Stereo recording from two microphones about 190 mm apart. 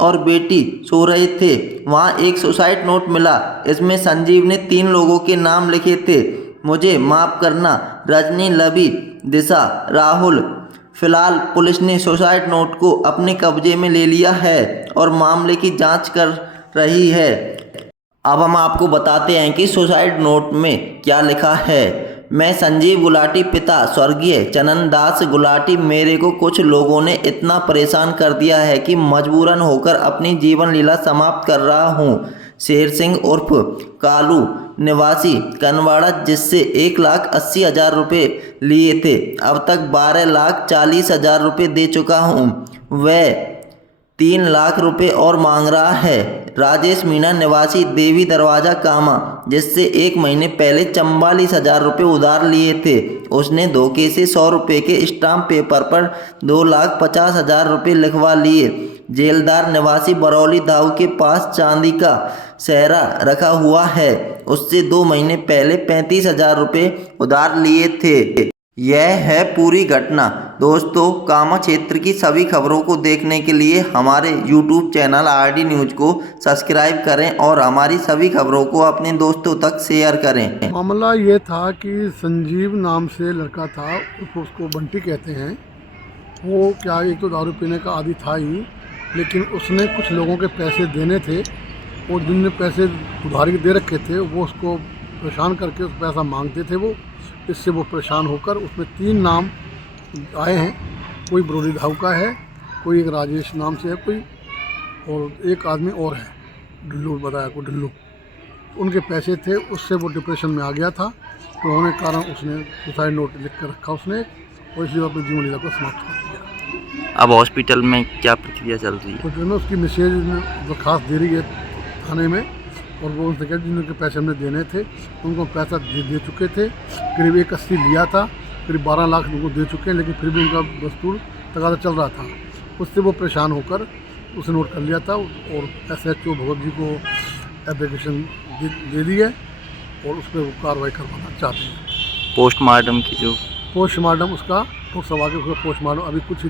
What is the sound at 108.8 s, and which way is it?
Speech, 30° left (ahead or behind).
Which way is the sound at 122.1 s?
25° left (ahead or behind).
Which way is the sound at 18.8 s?
40° right (ahead or behind).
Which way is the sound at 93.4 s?
30° left (ahead or behind).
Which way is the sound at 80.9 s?
30° left (ahead or behind).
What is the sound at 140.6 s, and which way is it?
Speech, 20° left (ahead or behind).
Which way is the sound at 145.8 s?
25° left (ahead or behind).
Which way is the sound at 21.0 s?
30° right (ahead or behind).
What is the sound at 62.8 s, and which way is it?
A man's voice, 35° right (ahead or behind).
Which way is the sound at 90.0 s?
30° left (ahead or behind).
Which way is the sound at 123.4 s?
30° left (ahead or behind).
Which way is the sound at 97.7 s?
20° left (ahead or behind).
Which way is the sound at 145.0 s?
5° left (ahead or behind).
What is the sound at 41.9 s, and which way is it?
Speech, 35° right (ahead or behind).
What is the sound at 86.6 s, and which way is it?
Speech, 25° left (ahead or behind).